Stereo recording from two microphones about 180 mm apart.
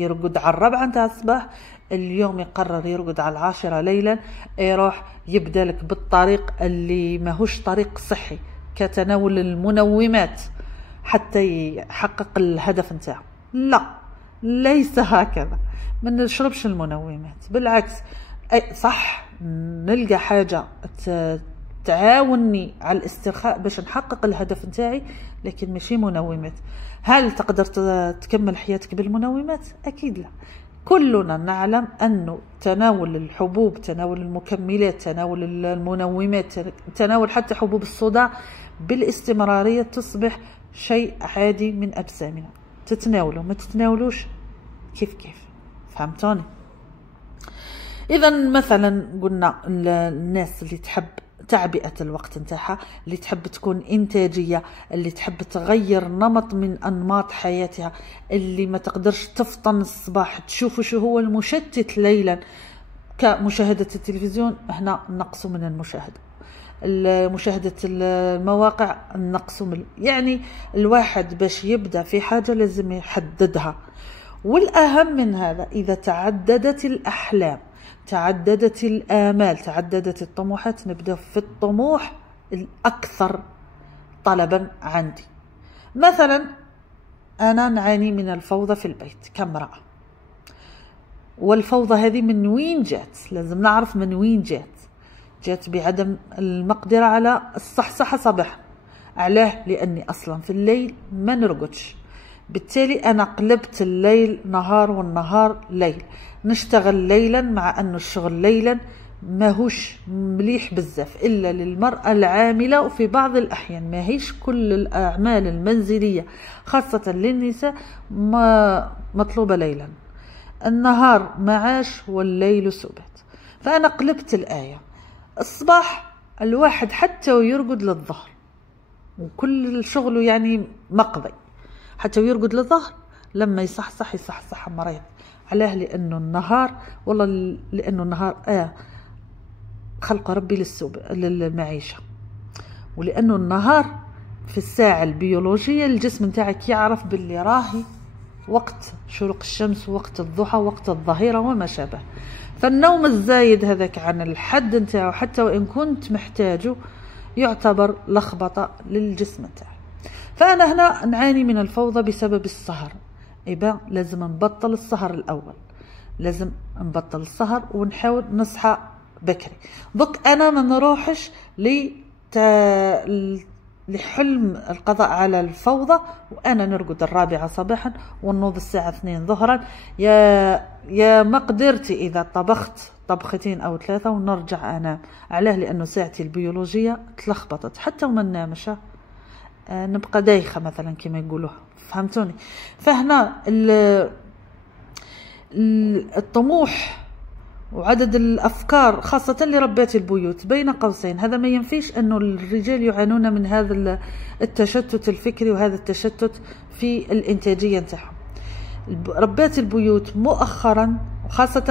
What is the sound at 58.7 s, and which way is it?
A woman's voice, 20° left (ahead or behind).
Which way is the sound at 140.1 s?
10° left (ahead or behind).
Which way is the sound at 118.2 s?
5° left (ahead or behind).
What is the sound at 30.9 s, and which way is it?
A woman's voice, 15° left (ahead or behind).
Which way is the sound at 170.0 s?
20° left (ahead or behind).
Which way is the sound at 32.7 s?
15° left (ahead or behind).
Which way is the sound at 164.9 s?
5° left (ahead or behind).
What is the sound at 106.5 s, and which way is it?
A woman's voice, 15° left (ahead or behind).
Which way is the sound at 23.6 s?
15° left (ahead or behind).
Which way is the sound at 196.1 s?
20° left (ahead or behind).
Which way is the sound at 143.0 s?
10° left (ahead or behind).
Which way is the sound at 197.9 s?
20° left (ahead or behind).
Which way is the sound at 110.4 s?
10° left (ahead or behind).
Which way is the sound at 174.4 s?
20° left (ahead or behind).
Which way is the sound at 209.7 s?
5° left (ahead or behind).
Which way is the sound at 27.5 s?
20° left (ahead or behind).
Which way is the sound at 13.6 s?
10° left (ahead or behind).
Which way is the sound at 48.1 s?
25° left (ahead or behind).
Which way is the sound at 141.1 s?
5° left (ahead or behind).